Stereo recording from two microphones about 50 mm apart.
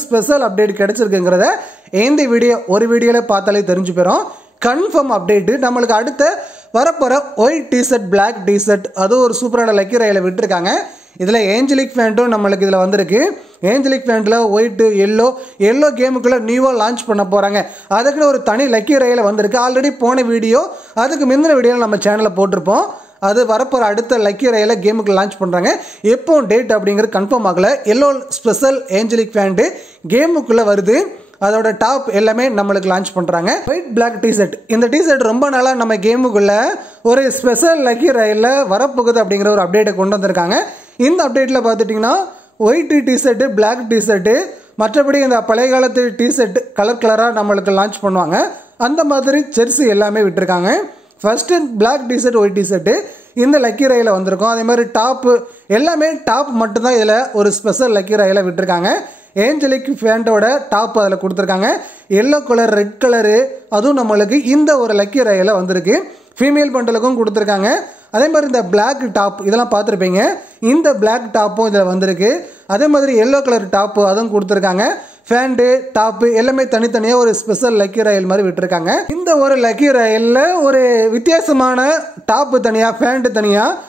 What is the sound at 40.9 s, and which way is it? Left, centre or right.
Speech, right.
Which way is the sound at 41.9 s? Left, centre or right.
Right.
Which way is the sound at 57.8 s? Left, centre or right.
Right.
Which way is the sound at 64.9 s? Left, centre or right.
Right.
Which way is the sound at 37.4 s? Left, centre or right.
Right.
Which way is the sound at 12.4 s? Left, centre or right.
Right.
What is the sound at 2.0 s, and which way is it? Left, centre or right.
Speech, centre.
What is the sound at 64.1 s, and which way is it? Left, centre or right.
A woman's voice, right.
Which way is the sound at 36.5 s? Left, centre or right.
Right.